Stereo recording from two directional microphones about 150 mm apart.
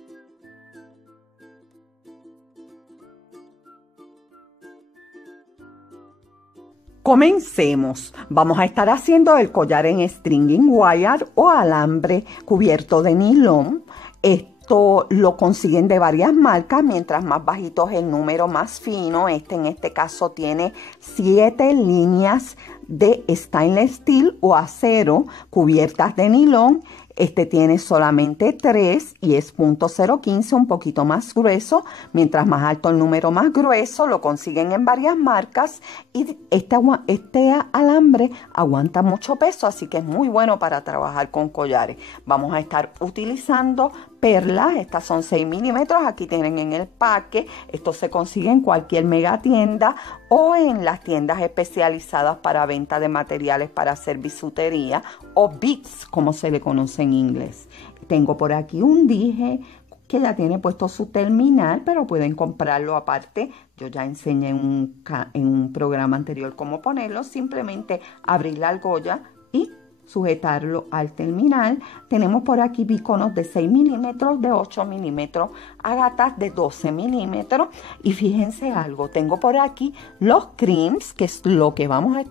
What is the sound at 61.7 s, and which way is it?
A woman's voice, 45° left (ahead or behind).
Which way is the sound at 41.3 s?
35° left (ahead or behind).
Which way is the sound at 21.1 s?
20° left (ahead or behind).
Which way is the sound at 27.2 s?
20° left (ahead or behind).